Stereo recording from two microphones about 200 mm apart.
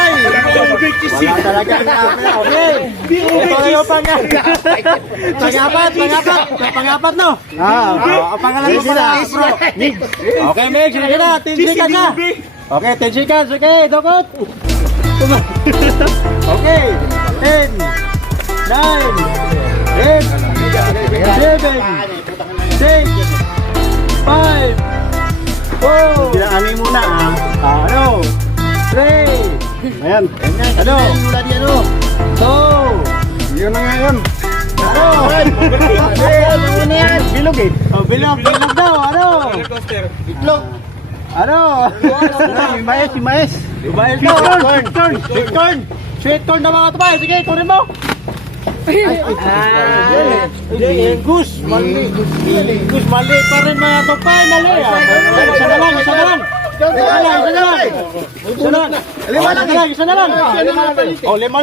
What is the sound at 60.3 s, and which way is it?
Speech, 25° left (ahead or behind).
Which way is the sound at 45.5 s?
20° right (ahead or behind).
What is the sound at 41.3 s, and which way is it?
Speech, 25° right (ahead or behind).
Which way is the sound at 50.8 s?
30° left (ahead or behind).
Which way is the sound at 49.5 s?
55° left (ahead or behind).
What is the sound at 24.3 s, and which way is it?
Speech, 20° right (ahead or behind).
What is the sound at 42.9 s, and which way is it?
Speech, 10° left (ahead or behind).